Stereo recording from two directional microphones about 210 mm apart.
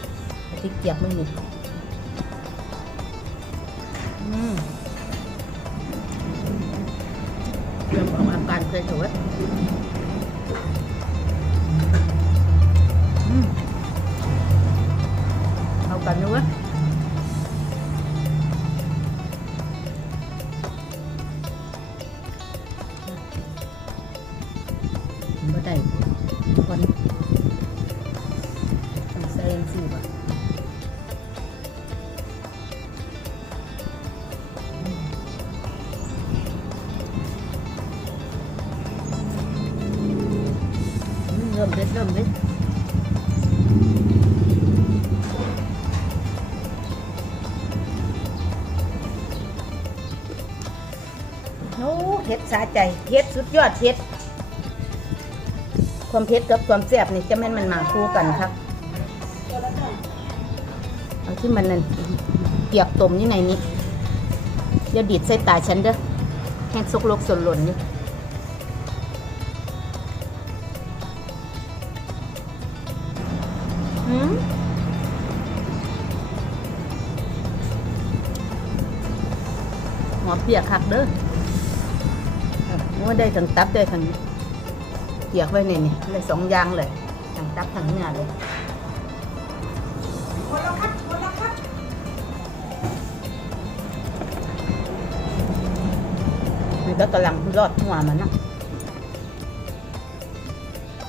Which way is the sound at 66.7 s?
5° left (ahead or behind).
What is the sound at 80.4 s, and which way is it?
A woman's voice, 20° left (ahead or behind).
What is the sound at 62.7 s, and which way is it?
A woman's voice, 25° left (ahead or behind).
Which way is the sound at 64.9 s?
25° left (ahead or behind).